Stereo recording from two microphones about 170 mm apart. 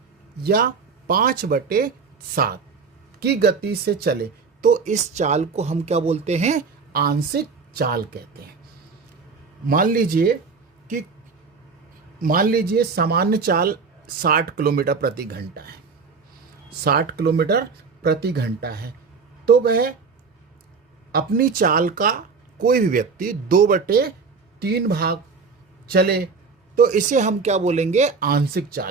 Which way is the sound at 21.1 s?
60° right (ahead or behind).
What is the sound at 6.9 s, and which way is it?
Speech, 65° right (ahead or behind).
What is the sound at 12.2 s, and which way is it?
Speech, 55° right (ahead or behind).